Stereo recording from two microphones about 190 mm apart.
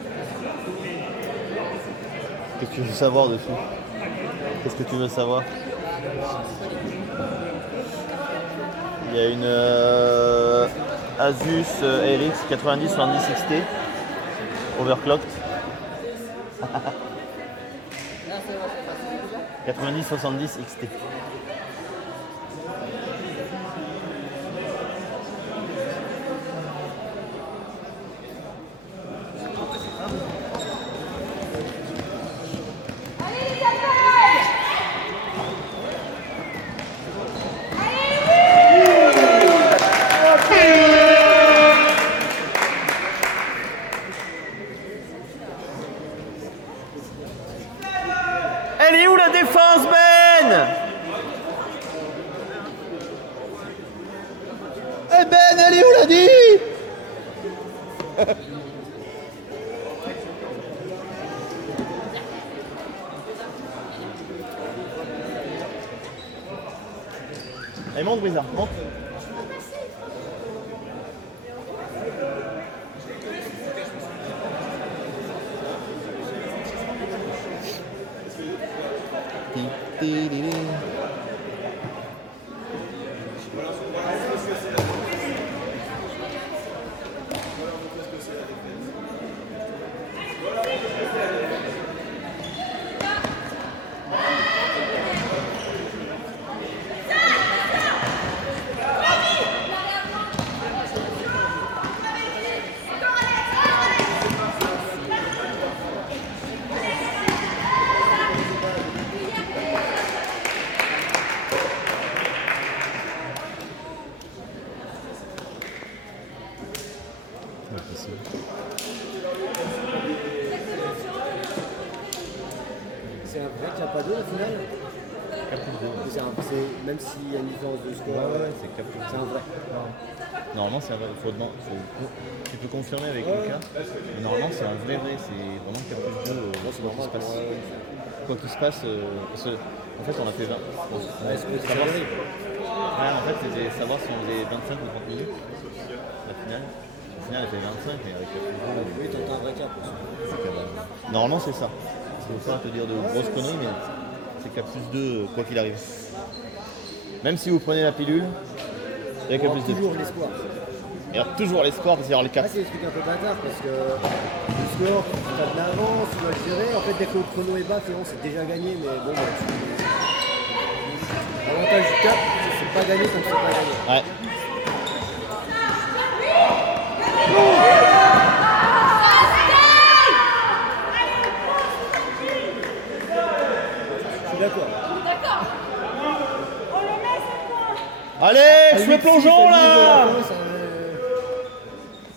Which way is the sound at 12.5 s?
Centre (ahead or behind).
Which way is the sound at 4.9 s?
35° right (ahead or behind).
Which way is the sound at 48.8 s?
55° right (ahead or behind).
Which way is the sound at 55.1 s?
50° right (ahead or behind).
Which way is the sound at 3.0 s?
50° right (ahead or behind).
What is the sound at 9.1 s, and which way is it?
Mantra, 40° right (ahead or behind).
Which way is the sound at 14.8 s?
5° right (ahead or behind).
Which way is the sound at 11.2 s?
15° right (ahead or behind).